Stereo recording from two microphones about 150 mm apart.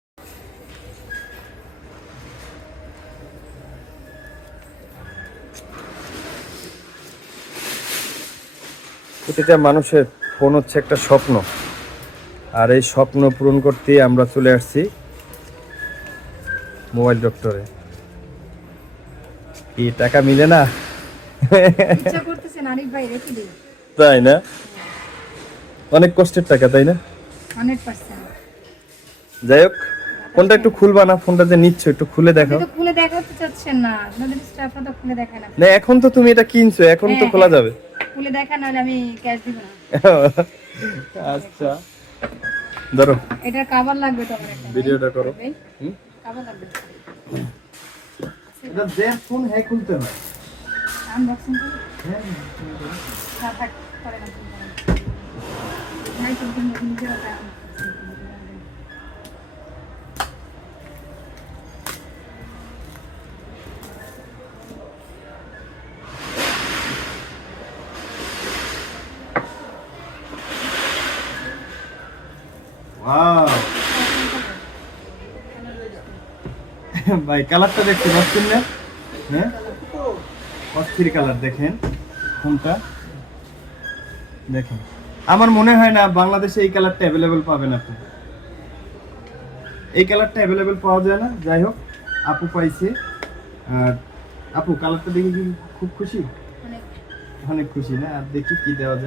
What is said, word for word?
প্রতিটা মানুষের ফোন হচ্ছে একটা স্বপ্ন, আর এই স্বপ্ন পূরণ করতে আমরা চলে আসছি মোবাইল ডক্টরে। কি টাকা মিলে না? তাই না? অনেক কষ্টের টাকা, তাই না? যাই হোক, ফোনটা একটু খুলবা না? ফোনটা যে নিচ্ছ একটু খুলে দেখাও। খুলে দেখাতে চাচ্ছেন না, আপনাদের স্টাফরা তো খুলে দেখায় না। না, এখন তো তুমি এটা কিনছো, এখন তো খোলা যাবে। খুলে দেখা, নাহলে আমি ক্যাশ দিব না। আচ্ছা ধরো, এটা কভার লাগবে তো। আমার একটা ভিডিওটা করো। হুম, কভার লাগবে। এটা দেড় ফোন হ্যাক খুলতে হয়। আনবক্সিং করো। হ্যাঁ, না থাক করে না। নাই তো তুমি নিজে ওটা ভাই কালারটা দেখতে পাচ্ছেন না? হ্যাঁ, অস্থির কালার। দেখেন ফোনটা, দেখেন। আমার মনে হয় না বাংলাদেশে এই কালারটা অ্যাভেলেবেল পাবেন আপনি। এই কালারটা অ্যাভেলেবেল পাওয়া যায় না। যাই হোক, আপু পাইছে। আর আপু কালারটা দেখে কি খুব খুশি? অনেক খুশি না? আর দেখি কি দেওয়া যায়।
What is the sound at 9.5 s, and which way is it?
Speech, 20° left (ahead or behind).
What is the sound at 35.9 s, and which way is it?
A man's voice, 25° left (ahead or behind).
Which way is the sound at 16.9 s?
20° left (ahead or behind).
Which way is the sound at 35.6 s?
15° left (ahead or behind).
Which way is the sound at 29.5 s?
20° left (ahead or behind).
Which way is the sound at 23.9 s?
25° left (ahead or behind).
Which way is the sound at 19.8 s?
20° left (ahead or behind).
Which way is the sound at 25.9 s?
25° left (ahead or behind).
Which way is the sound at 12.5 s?
15° left (ahead or behind).